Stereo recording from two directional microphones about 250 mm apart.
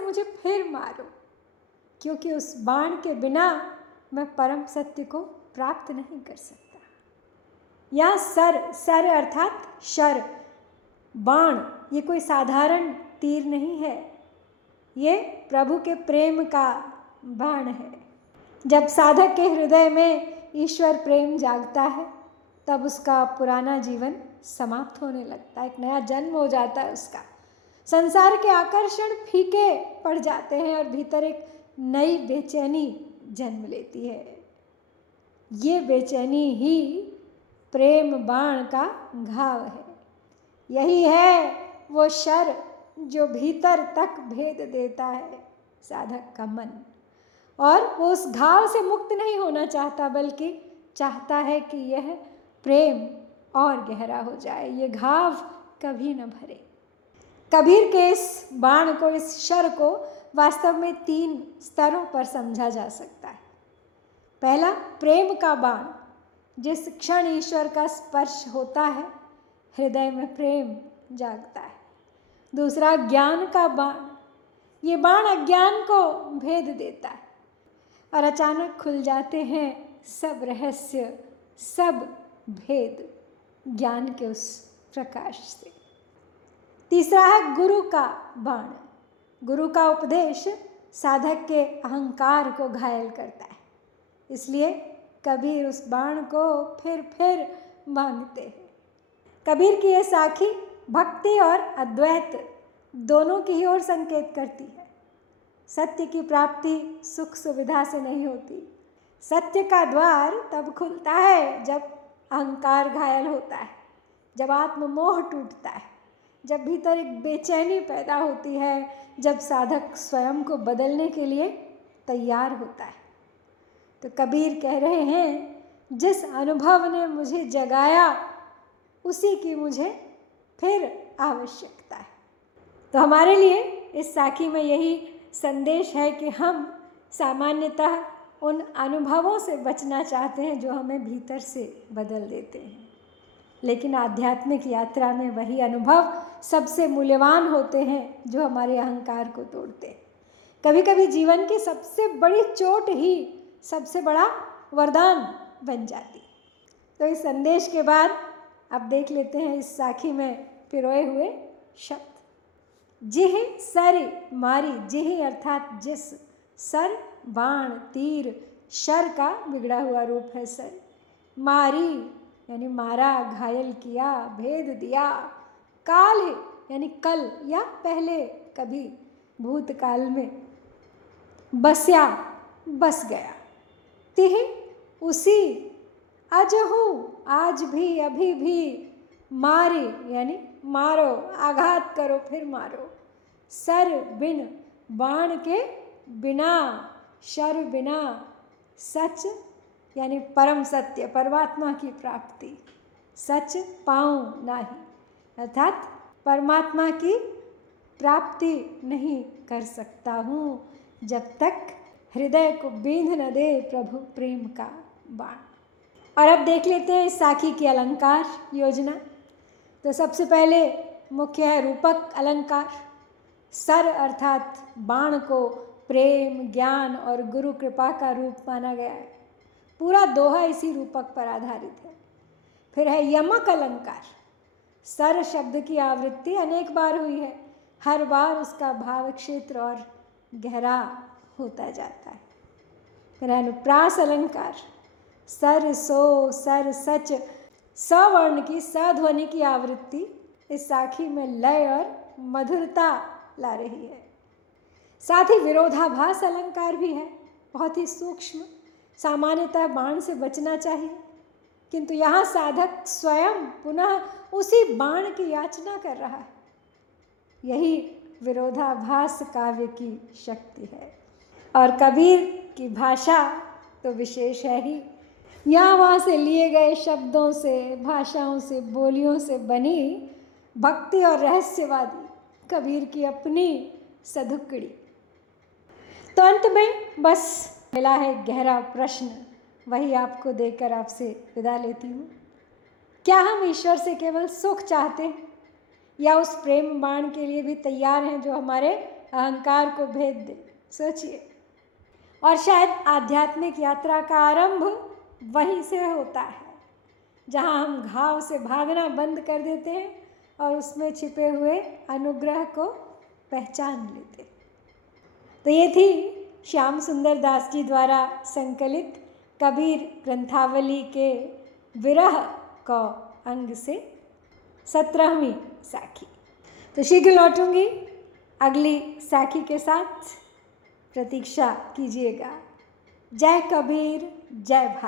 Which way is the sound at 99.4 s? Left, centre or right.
Left.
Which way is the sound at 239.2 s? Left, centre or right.
Left.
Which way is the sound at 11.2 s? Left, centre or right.
Left.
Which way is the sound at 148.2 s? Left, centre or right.
Left.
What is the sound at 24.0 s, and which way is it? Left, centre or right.
A woman's voice, left.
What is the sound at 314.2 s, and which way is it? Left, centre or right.
Music, left.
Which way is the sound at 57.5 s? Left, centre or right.
Left.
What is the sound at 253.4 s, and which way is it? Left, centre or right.
A woman's voice, centre.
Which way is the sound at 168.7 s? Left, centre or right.
Left.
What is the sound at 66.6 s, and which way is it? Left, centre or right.
A woman's voice, left.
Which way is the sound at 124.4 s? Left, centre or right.
Centre.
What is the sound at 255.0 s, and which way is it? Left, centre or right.
A woman's voice, left.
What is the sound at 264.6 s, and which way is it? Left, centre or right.
A woman's voice, left.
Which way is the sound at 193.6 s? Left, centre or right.
Left.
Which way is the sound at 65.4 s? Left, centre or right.
Centre.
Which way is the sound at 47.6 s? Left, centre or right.
Left.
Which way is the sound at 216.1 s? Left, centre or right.
Left.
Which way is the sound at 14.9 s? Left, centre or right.
Left.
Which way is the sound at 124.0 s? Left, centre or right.
Left.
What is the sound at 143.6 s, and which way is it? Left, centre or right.
A woman's voice, left.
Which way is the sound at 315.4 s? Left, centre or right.
Left.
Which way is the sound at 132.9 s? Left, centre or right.
Left.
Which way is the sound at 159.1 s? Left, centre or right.
Left.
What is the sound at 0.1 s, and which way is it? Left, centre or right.
A woman's voice, left.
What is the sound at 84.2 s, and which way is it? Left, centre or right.
A woman's voice, left.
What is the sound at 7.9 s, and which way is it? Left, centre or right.
A woman's voice, left.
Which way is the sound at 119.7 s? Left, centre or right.
Left.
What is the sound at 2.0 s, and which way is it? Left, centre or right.
A woman's voice, left.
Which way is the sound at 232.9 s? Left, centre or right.
Left.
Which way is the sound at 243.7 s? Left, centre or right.
Left.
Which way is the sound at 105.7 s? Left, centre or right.
Left.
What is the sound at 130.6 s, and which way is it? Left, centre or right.
Speech, centre.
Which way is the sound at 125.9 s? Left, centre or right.
Left.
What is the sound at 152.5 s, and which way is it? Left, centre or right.
A woman's voice, left.